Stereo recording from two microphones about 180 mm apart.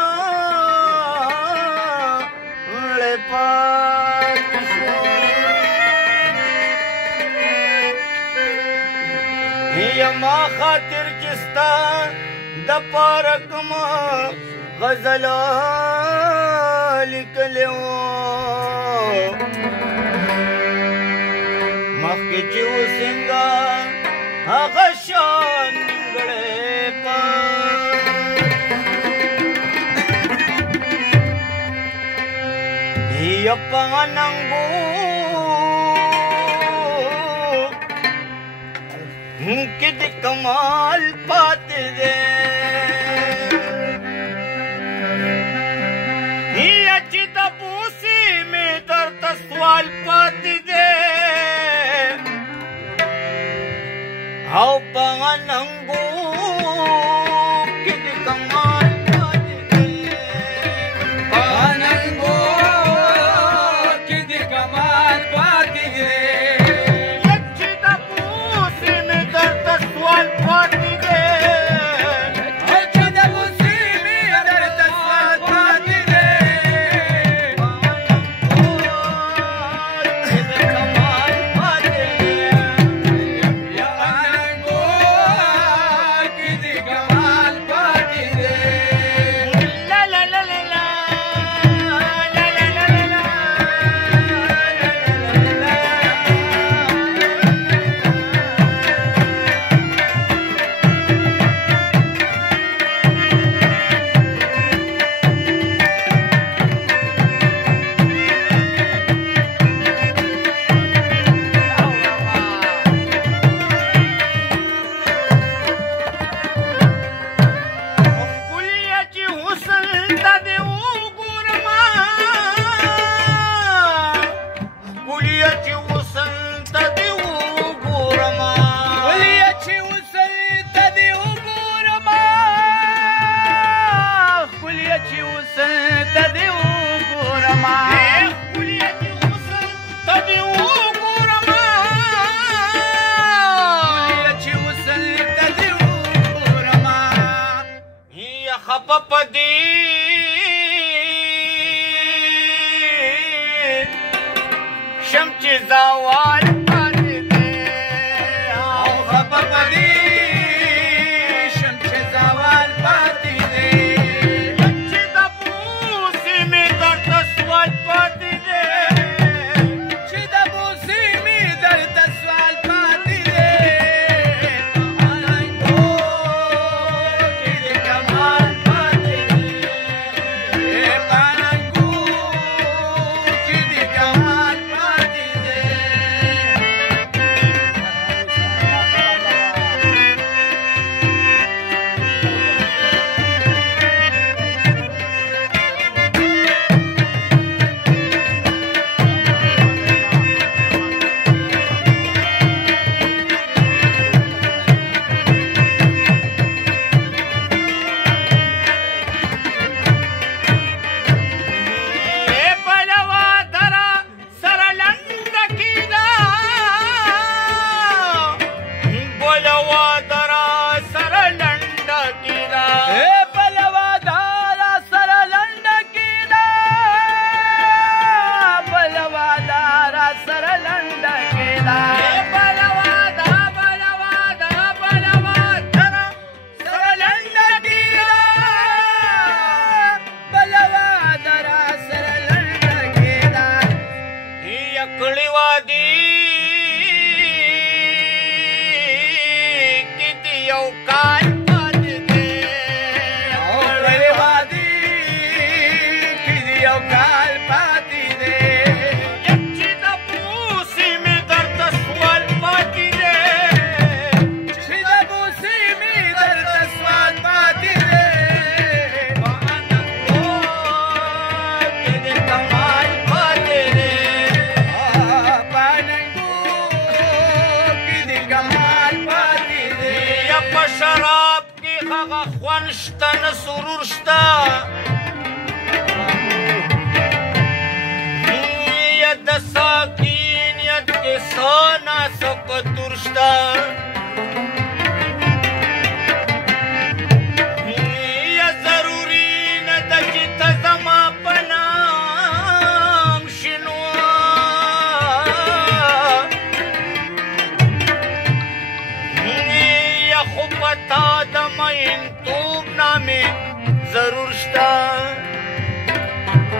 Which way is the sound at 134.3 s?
10° right (ahead or behind).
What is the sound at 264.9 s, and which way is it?
Music, 70° right (ahead or behind).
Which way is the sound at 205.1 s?
45° right (ahead or behind).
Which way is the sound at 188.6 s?
45° right (ahead or behind).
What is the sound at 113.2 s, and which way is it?
Tabla, 45° right (ahead or behind).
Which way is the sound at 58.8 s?
75° right (ahead or behind).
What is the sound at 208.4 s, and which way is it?
Tabla, 45° right (ahead or behind).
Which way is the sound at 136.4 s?
20° left (ahead or behind).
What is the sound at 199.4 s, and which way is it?
Tabla, 45° right (ahead or behind).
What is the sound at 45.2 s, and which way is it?
Music, 55° right (ahead or behind).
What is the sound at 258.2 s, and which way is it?
Carnatic music, 70° right (ahead or behind).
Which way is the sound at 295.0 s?
45° right (ahead or behind).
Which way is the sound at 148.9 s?
Centre (ahead or behind).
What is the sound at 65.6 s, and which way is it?
Tabla, 70° right (ahead or behind).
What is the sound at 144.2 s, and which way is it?
Music, 75° right (ahead or behind).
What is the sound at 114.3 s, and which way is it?
Music, 25° right (ahead or behind).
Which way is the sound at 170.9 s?
85° right.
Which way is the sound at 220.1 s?
10° right (ahead or behind).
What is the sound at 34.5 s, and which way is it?
Music, 60° right (ahead or behind).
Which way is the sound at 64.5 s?
60° right (ahead or behind).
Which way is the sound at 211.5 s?
45° right (ahead or behind).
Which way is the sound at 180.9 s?
80° right.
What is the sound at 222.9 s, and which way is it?
Music, 65° right (ahead or behind).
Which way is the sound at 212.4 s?
10° right (ahead or behind).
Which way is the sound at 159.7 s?
75° right (ahead or behind).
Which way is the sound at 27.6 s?
55° right (ahead or behind).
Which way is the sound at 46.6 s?
10° right (ahead or behind).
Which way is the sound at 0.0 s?
15° right (ahead or behind).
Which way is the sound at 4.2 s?
60° right (ahead or behind).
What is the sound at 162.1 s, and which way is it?
Music, 80° right.